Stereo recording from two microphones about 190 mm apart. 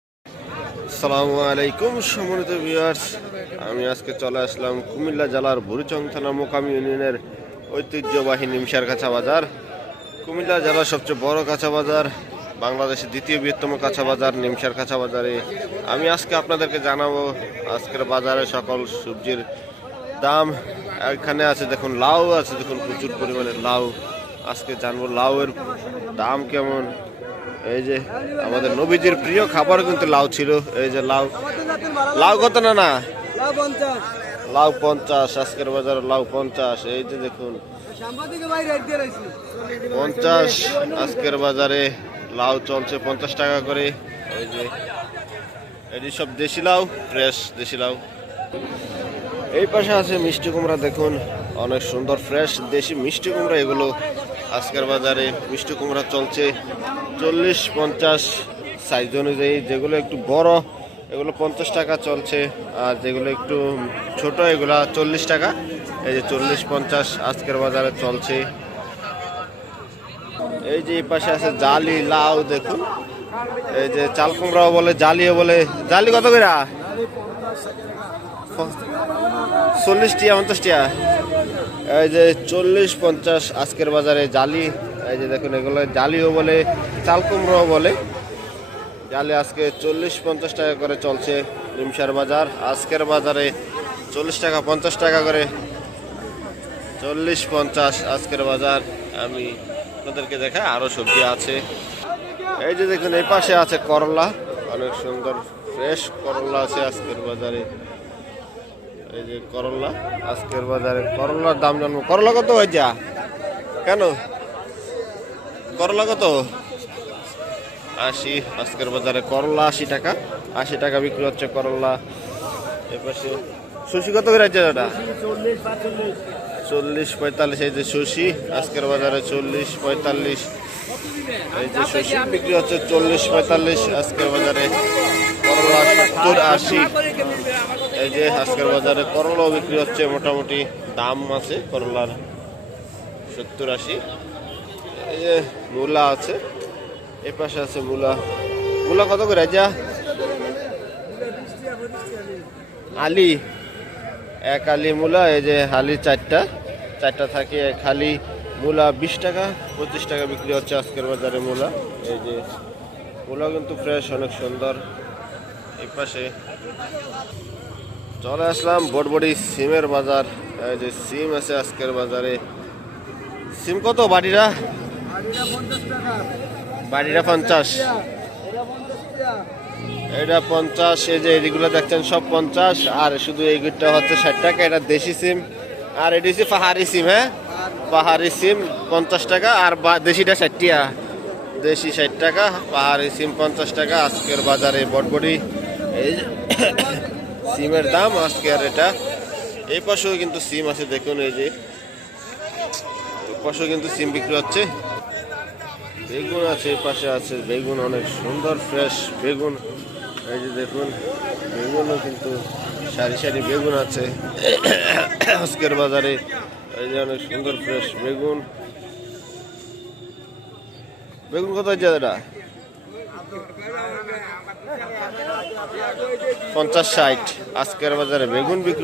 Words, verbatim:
আসসালামু আলাইকুম সম্মানিত ভিউয়ার্স, আমি আজকে চলে আসলাম কুমিল্লা জেলার বুড়িচং থানা মোকাম ইউনিয়নের ঐতিহ্যবাহী নিমসার কাঁচা বাজার। কুমিল্লা জেলার সবচেয়ে বড় কাঁচা বাজার, বাংলাদেশের দ্বিতীয় বৃহত্তম কাঁচা বাজার নিমসার কাঁচা বাজারে আমি আজকে আপনাদেরকে জানাবো আজকের বাজারে সকল সবজির দাম। এখানে আছে দেখুন লাউ আছে, দেখুন প্রচুর পরিমাণে লাউ। আজকে জানবো লাউয়ের দাম কেমন। এই যে আমাদের নবীজির প্রিয় খাবার কিন্তু লাউ ছিল। এই যে লাউ, লাউ কত না না লাউ পঞ্চাশ, আজকের বাজারে লাউ পঞ্চাশ। এই যে দেখুন পঞ্চাশ, আজকের বাজারে লাউ চলছে পঞ্চাশ টাকা করে। এই যে এটি সব দেশি লাউ, ফ্রেশ দেশি লাউ। এই পাশে আছে মিষ্টি কুমড়া, দেখুন অনেক সুন্দর ফ্রেশ দেশি মিষ্টি কুমড়া। এগুলো আজকের বাজারে মিষ্টি কুমড়া চলছে চল্লিশ পঞ্চাশ সাইজ অনুযায়ী। যেগুলো একটু বড় এগুলো পঞ্চাশ টাকা চলছে, আর যেগুলো একটু ছোট এগুলো চল্লিশ টাকা। এই যে চল্লিশ পঞ্চাশ আজকের বাজারে চলছে। এই যে এই পাশে আছে জালি লাউ, দেখুন এই যে চাল কুমড়াও বলে, জালিও বলে। জালি কত করে? চল্লিশ টিয়া পঞ্চাশ টিয়া। এই যে চল্লিশ পঞ্চাশ আজকের বাজারে জালি। এই যে দেখুন এগুলো জালিও বলে, চাল কুমড়াও বলে। জালি আজকে চল্লিশ পঞ্চাশ টাকা করে চলছে নিমসার বাজার। আজকের বাজারে চল্লিশ টাকা পঞ্চাশ টাকা করে, চল্লিশ পঞ্চাশ আজকের বাজার। আমি আপনাদেরকে দেখাই আরও সবজি আছে। এই যে দেখুন এই পাশে আছে করলা, অনেক সুন্দর ফ্রেশ করলা আছে আজকের বাজারে। এই যে করলা আজকের বাজারে, করলার দাম জানবো। করলা কত হয় যা কেন? করলা কত? আশি, আজকের বাজারে করলা আশি টাকা। আশি টাকা বিক্রি হচ্ছে করলা। এপাশে সুশি কত করে আছে দাদা? চল্লিশ পঁয়তাল্লিশ। এই যে সুশি আজকের বাজারে চল্লিশ পঁয়তাল্লিশ। এই যে সুশি বিক্রি হচ্ছে চল্লিশ পঁয়তাল্লিশ আজকের বাজারে। করলা সত্তর আশি। এই যে আজকের বাজারে করলাও বিক্রি হচ্ছে, মোটামুটি দাম আছে করলার সত্তর আশি। এই যে মূলা আছে, এই পাশে আছে মূলা। মূলা কত করে যা? আলি এক আলি মূলা। এই যে হালি চারটা চারটা থাকে এক হালি মূলা বিশ টাকা পঁচিশ টাকা বিক্রি হচ্ছে আজকের বাজারে মূলা। এই যে মূলা কিন্তু ফ্রেশ, অনেক সুন্দর। এই পাশে চলে আসলাম বড়বড়ি সিমের বাজার। এই যে সিম আছে আজকের বাজারে। সিম কত বাড়িরা? বাড়িরা পঞ্চাশ, এটা পঞ্চাশ। এই যে এদিকগুলো দেখছেন সব পঞ্চাশ, আর শুধু এইগুলো হচ্ছে ষাট টাকা। এটা দেশি সিম, আর এটি হচ্ছে পাহাড়ি সিম। হ্যাঁ পাহাড়ি সিম পঞ্চাশ টাকা, আর দেশিটা ষাট টাকা। দেশি ষাট টাকা, পাহাড়ি সিম পঞ্চাশ টাকা আজকের বাজারে বড়বড়ি। এই সিমের দাম আজকে। আর এটা এই পাশেও কিন্তু সিম আছে, দেখুন এই যে এই পাশেও কিন্তু সিম বিক্রি হচ্ছে। বেগুন আছে, এই পাশে আছে বেগুন, অনেক সুন্দর ফ্রেশ বেগুন। এই যে দেখুন বেগুনও কিন্তু সারি সারি বেগুন আছে আজকের বাজারে। এই যে অনেক সুন্দর ফ্রেশ বেগুন। বেগুন কত হচ্ছে দাদা? পঞ্চাশ ষাট আজকের বাজারে বেগুন বিক্রি।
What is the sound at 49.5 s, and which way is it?
A man's voice, 5° left (ahead or behind).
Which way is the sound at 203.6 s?
5° right (ahead or behind).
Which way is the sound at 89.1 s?
10° right (ahead or behind).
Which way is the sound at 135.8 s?
Centre (ahead or behind).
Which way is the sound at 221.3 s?
Centre (ahead or behind).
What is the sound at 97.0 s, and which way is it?
A man's voice, centre (ahead or behind).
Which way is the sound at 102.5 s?
Centre (ahead or behind).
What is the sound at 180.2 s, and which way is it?
Speech, centre (ahead or behind).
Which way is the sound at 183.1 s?
5° left (ahead or behind).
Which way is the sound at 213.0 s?
5° left (ahead or behind).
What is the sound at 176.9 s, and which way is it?
Speech, 5° left (ahead or behind).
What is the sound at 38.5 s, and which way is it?
A man's voice, centre (ahead or behind).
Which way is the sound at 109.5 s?
Centre (ahead or behind).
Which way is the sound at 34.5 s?
Centre (ahead or behind).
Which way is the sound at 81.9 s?
Centre (ahead or behind).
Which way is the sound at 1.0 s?
5° left (ahead or behind).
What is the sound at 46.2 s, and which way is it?
A man's voice, centre (ahead or behind).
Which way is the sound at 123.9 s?
10° left (ahead or behind).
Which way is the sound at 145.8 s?
Centre (ahead or behind).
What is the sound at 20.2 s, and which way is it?
A man's voice, 10° left (ahead or behind).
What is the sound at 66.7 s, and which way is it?
A man's voice, centre (ahead or behind).